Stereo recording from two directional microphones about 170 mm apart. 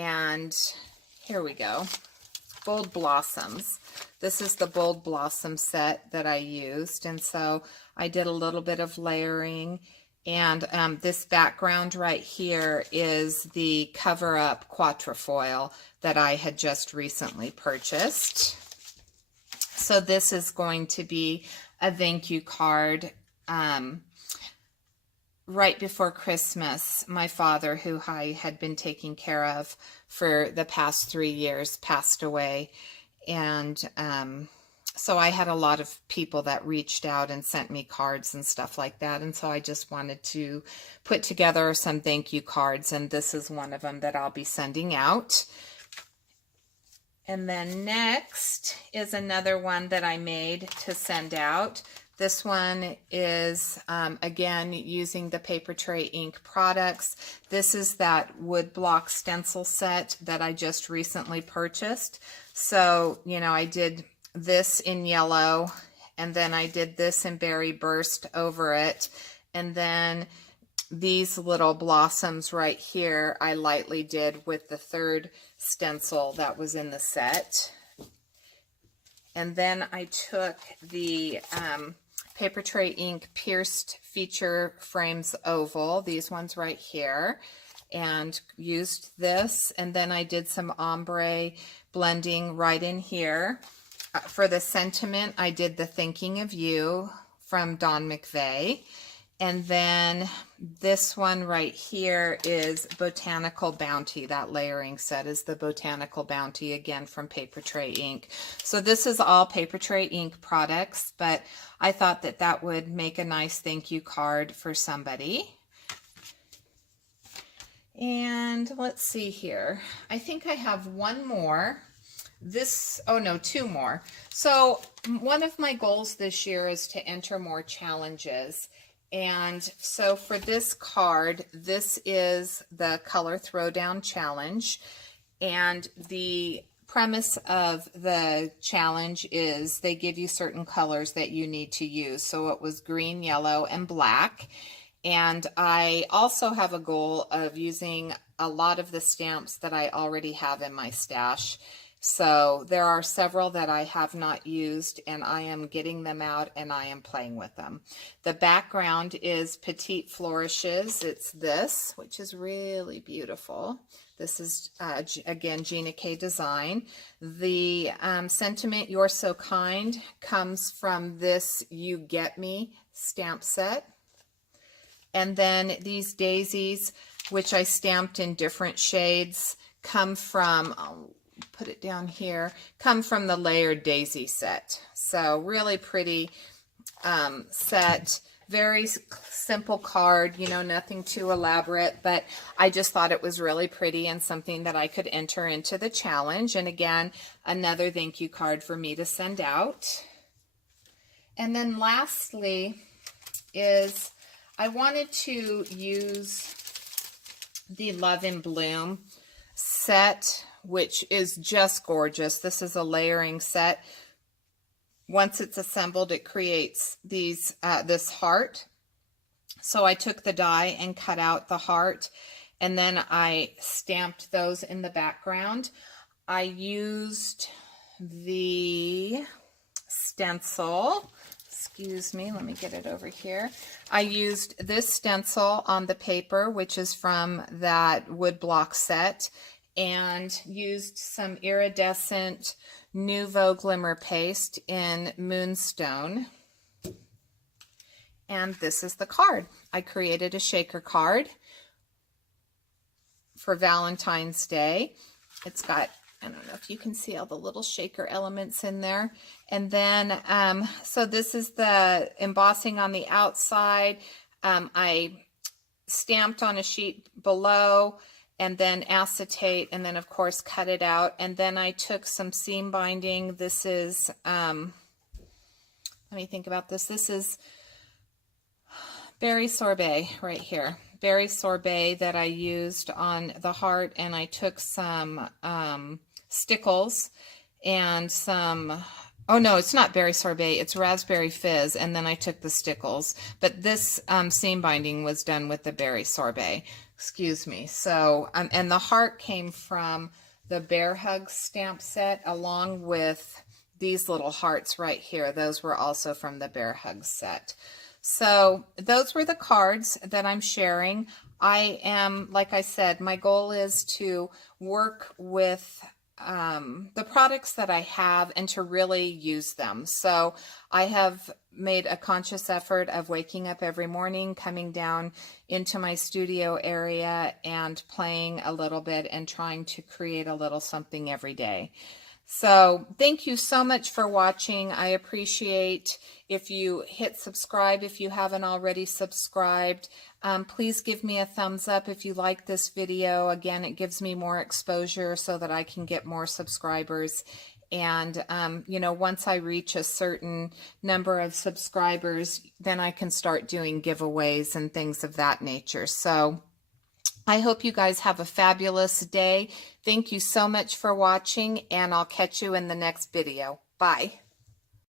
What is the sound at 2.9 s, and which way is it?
Speech, 20° left (ahead or behind).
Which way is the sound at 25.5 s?
25° left (ahead or behind).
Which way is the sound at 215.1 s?
30° left (ahead or behind).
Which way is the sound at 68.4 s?
15° left (ahead or behind).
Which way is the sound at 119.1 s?
30° left (ahead or behind).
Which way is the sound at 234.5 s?
25° left (ahead or behind).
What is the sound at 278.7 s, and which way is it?
A woman's voice, 30° left (ahead or behind).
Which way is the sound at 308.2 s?
25° left (ahead or behind).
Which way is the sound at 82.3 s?
20° left (ahead or behind).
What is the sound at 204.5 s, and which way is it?
A woman's voice, 50° left (ahead or behind).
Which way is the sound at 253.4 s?
25° left (ahead or behind).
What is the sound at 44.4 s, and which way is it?
Speech, 25° left (ahead or behind).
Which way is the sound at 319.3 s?
25° left (ahead or behind).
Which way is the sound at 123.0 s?
55° left (ahead or behind).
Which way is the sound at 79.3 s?
15° left (ahead or behind).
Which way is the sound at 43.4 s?
10° left (ahead or behind).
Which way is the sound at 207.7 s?
50° left (ahead or behind).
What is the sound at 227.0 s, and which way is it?
Speech, 35° left (ahead or behind).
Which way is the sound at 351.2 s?
40° left (ahead or behind).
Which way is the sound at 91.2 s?
25° left (ahead or behind).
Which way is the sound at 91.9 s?
25° left (ahead or behind).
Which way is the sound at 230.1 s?
15° left (ahead or behind).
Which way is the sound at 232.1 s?
15° right (ahead or behind).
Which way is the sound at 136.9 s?
25° left (ahead or behind).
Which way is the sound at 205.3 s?
60° left (ahead or behind).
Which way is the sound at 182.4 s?
25° left (ahead or behind).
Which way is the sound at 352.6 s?
20° left (ahead or behind).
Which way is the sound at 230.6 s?
Centre (ahead or behind).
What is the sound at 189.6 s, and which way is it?
Speech, 20° left (ahead or behind).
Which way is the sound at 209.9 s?
25° left (ahead or behind).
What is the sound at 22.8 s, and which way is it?
Speech, 25° left (ahead or behind).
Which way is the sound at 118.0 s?
15° left (ahead or behind).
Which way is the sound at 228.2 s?
40° left (ahead or behind).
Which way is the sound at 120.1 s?
50° left (ahead or behind).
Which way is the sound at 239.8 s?
35° left (ahead or behind).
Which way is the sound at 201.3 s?
50° left (ahead or behind).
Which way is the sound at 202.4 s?
50° left (ahead or behind).